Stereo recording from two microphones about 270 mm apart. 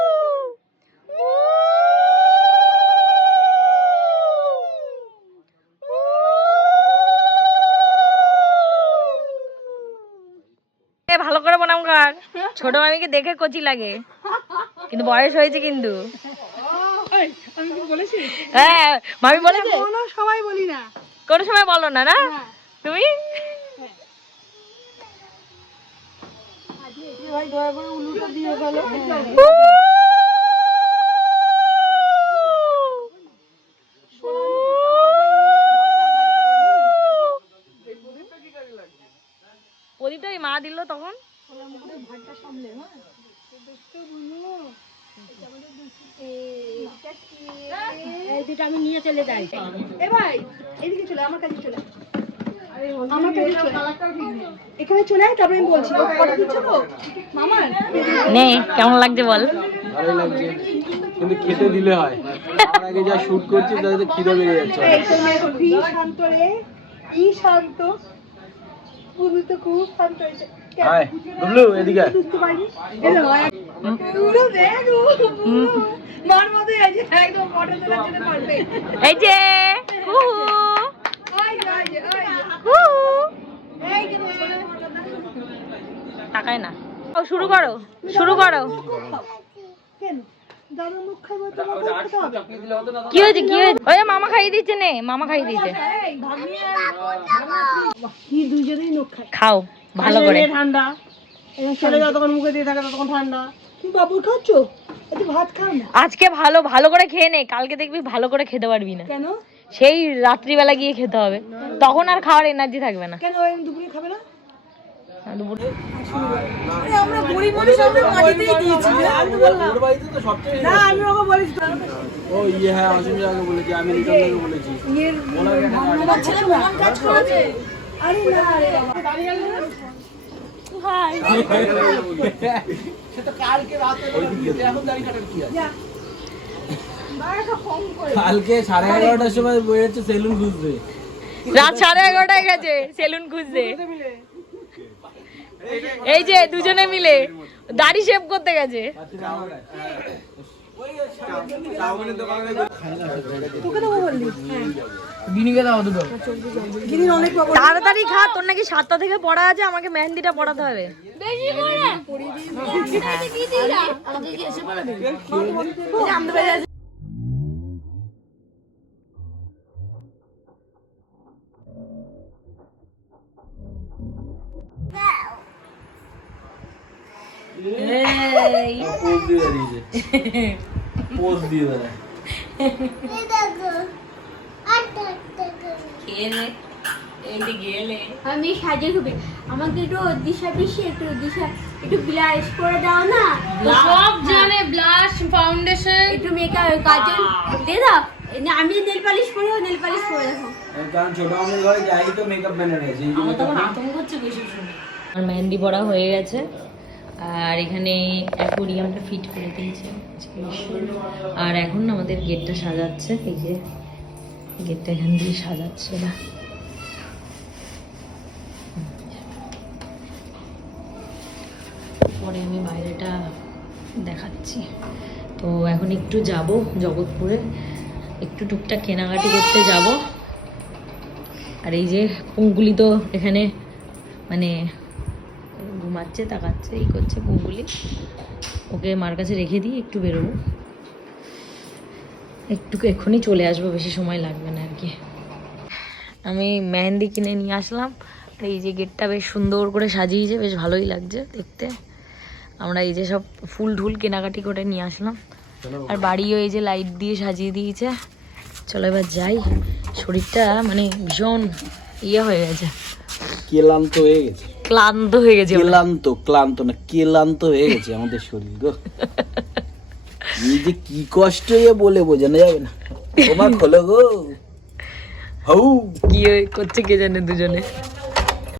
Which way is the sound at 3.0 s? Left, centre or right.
Centre.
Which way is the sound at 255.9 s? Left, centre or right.
Centre.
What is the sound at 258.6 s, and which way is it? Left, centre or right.
Speech, centre.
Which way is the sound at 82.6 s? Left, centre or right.
Centre.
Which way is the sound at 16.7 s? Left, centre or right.
Left.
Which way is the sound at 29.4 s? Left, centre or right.
Centre.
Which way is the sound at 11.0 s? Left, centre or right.
Centre.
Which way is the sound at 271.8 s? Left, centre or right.
Centre.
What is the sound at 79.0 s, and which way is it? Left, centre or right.
Speech, centre.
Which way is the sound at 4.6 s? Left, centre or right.
Left.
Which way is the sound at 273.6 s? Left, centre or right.
Centre.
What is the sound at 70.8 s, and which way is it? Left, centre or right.
Speech, centre.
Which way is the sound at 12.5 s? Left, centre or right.
Centre.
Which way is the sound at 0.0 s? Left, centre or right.
Centre.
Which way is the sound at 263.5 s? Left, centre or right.
Centre.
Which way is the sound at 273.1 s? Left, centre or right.
Centre.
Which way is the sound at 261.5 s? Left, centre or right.
Centre.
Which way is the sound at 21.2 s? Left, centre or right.
Centre.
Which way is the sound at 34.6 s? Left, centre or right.
Centre.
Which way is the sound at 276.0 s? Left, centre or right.
Centre.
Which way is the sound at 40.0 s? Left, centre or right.
Centre.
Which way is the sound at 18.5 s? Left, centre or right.
Centre.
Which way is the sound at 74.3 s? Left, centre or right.
Left.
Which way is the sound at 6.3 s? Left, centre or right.
Centre.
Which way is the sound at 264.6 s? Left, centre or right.
Centre.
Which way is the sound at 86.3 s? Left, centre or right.
Centre.